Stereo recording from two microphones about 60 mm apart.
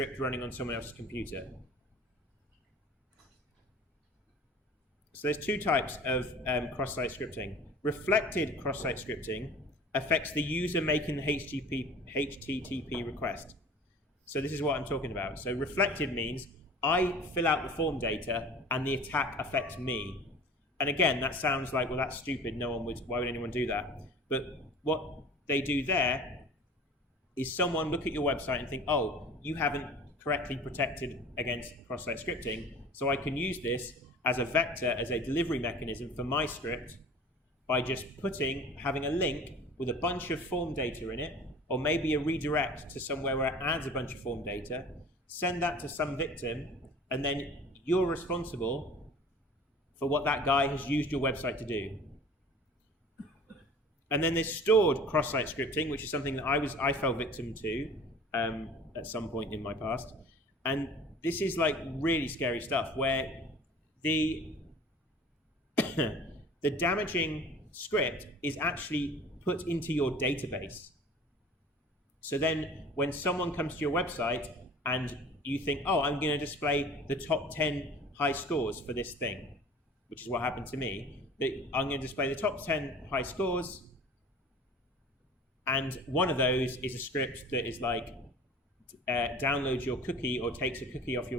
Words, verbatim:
script running on someone else's computer. So there's two types of um, cross-site scripting. Reflected cross-site scripting affects the user making the H T T P request. So this is what I'm talking about. So reflected means I fill out the form data and the attack affects me. And again, that sounds like, well, that's stupid. No one would, why would anyone do that? But what they do there is someone look at your website and think, oh, you haven't correctly protected against cross-site scripting, so I can use this as a vector, as a delivery mechanism for my script by just putting, having a link with a bunch of form data in it, or maybe a redirect to somewhere where it adds a bunch of form data, send that to some victim, and then you're responsible for what that guy has used your website to do. And then there's stored cross-site scripting, which is something that I was I fell victim to um, at some point in my past. And this is like really scary stuff, where the the damaging script is actually put into your database. So then when someone comes to your website and you think, oh, I'm going to display the top ten high scores for this thing, which is what happened to me, that I'm going to display the top ten high scores, and one of those is a script that is like, uh, downloads your cookie or takes a cookie off your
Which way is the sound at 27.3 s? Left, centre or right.
Left.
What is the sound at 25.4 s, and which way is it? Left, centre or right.
A man's voice, left.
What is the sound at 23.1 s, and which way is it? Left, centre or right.
A man's voice, left.